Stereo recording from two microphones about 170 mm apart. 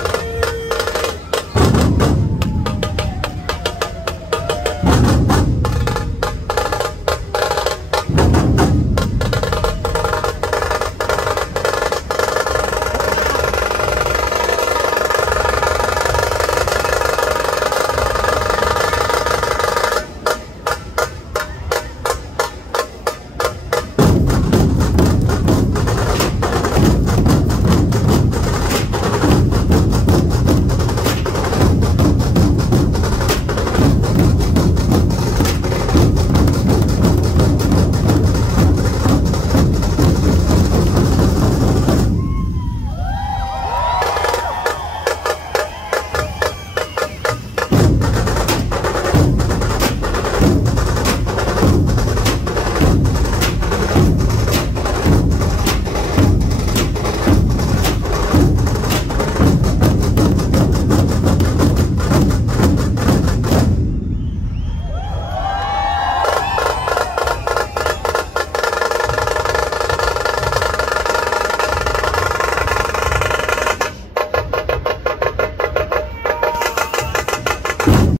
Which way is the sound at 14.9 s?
25° right (ahead or behind).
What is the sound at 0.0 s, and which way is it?
Music, 5° left (ahead or behind).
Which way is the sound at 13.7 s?
30° right (ahead or behind).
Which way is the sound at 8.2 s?
10° left (ahead or behind).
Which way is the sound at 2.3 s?
5° right (ahead or behind).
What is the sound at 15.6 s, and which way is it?
Vehicle, 5° right (ahead or behind).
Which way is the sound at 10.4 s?
Centre (ahead or behind).